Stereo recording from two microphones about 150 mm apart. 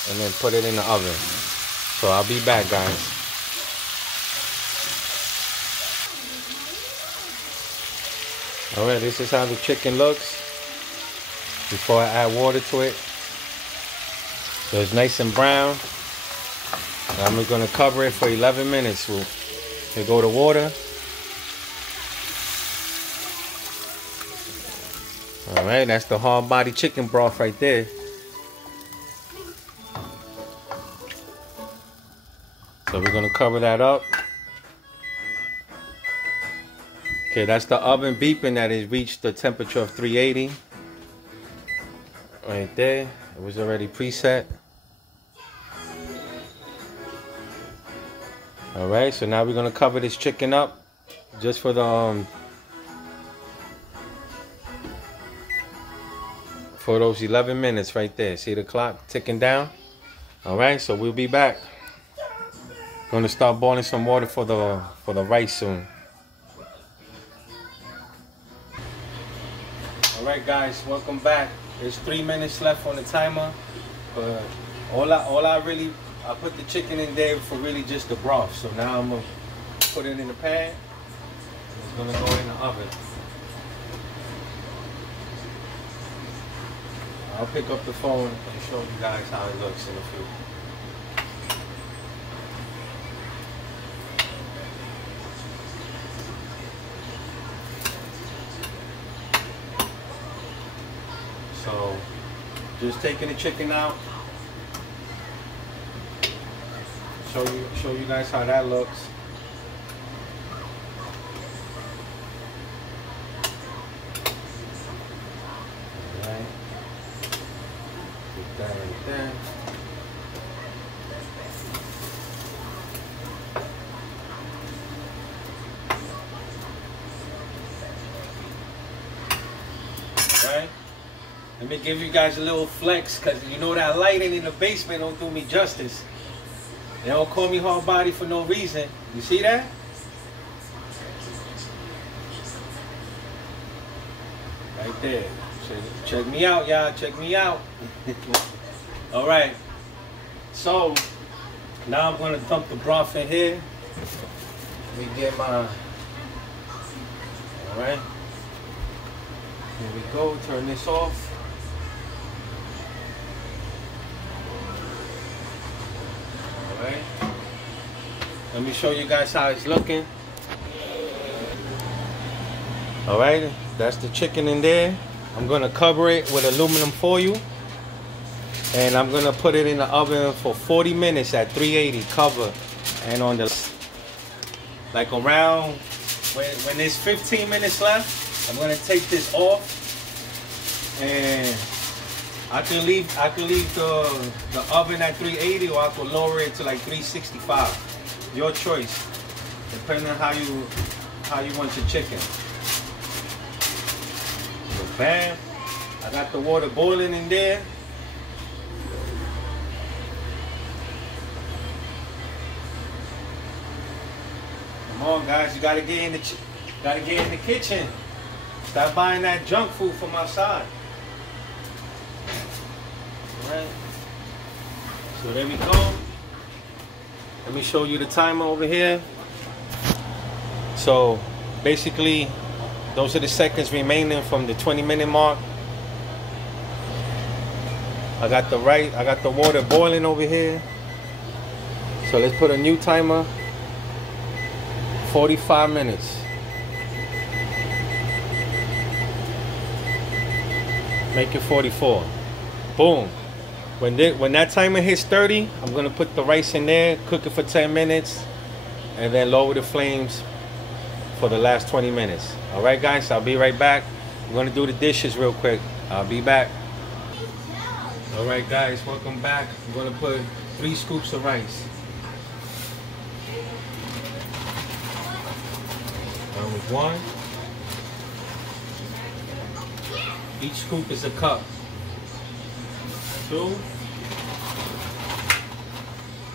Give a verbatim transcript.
and then put it in the oven. So I'll be back, guys. Alright, this is how the chicken looks before I add water to it. So it's nice and brown. And I'm going to cover it for eleven minutes. We'll, we'll go to water. Alright, that's the hard body chicken broth right there. So we're going to cover that up. Okay, that's the oven beeping that it reached the temperature of three eighty. Right there. It was already preset. Alright, so now we're going to cover this chicken up just for the um, for those eleven minutes right there. See the clock ticking down? Alright, so we'll be back. Going to start boiling some water for the for the rice soon. Alright guys, welcome back. There's three minutes left on the timer. But all I all I really I put the chicken in there for really just the broth. So now I'm gonna put it in the pan. It's gonna go in the oven. I'll pick up the phone and show you guys how it looks in a few. So, just taking the chicken out. Show you, show you guys how that looks. All right. Put that right there. All right. Let me give you guys a little flex, because you know that lighting in the basement don't do me justice. They don't call me hard body for no reason. You see that? Right there. Check, check me out, y'all. Check me out. All right. So, now I'm going to dump the broth in here. Let me get my... All right. Here we go. Turn this off. Right. Let me show you guys how it's looking. Alright, that's the chicken in there. I'm going to cover it with aluminum foil. And I'm going to put it in the oven for forty minutes at three eighty, cover. And on the, like around, when, when there's fifteen minutes left, I'm going to take this off. And I can leave I can leave the the oven at three eighty, or I could lower it to like three sixty-five. Your choice, depending on how you how you want your chicken. So bam, I got the water boiling in there. Come on, guys, you gotta get in the gotta get in the kitchen. Stop buying that junk food from outside. Right. So there we go. Let me show you the timer over here. So basically, those are the seconds remaining from the twenty minute mark. I got the right, I got the water boiling over here. So let's put a new timer. forty-five minutes. Make it forty-four. Boom. When, they, when that timer hits thirty, I'm going to put the rice in there, cook it for ten minutes, and then lower the flames for the last twenty minutes. All right, guys, I'll be right back. I'm going to do the dishes real quick. I'll be back. All right, guys, welcome back. I'm going to put three scoops of rice. That was one. Each scoop is a cup. Two.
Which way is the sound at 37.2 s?
Centre (ahead or behind).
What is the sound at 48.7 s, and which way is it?
Speech, 10° left (ahead or behind).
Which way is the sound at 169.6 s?
5° left (ahead or behind).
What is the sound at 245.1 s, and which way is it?
Speech, 15° right (ahead or behind).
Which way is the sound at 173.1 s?
5° left (ahead or behind).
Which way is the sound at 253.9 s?
Centre (ahead or behind).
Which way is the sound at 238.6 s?
Centre (ahead or behind).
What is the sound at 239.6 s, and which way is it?
Speech, 15° right (ahead or behind).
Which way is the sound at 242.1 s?
15° right (ahead or behind).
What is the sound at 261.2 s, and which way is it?
Speech, centre (ahead or behind).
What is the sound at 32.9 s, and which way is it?
Speech, 5° right (ahead or behind).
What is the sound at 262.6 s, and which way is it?
Speech, 5° right (ahead or behind).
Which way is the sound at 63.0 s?
Centre (ahead or behind).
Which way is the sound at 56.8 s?
5° left (ahead or behind).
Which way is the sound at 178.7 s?
5° right (ahead or behind).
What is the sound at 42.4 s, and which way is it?
Speech, 10° left (ahead or behind).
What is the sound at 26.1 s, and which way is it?
Speech, 10° left (ahead or behind).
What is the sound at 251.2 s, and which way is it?
Speech, 10° right (ahead or behind).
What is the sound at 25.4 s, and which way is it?
Speech, 5° right (ahead or behind).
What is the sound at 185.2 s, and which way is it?
Speech, 5° left (ahead or behind).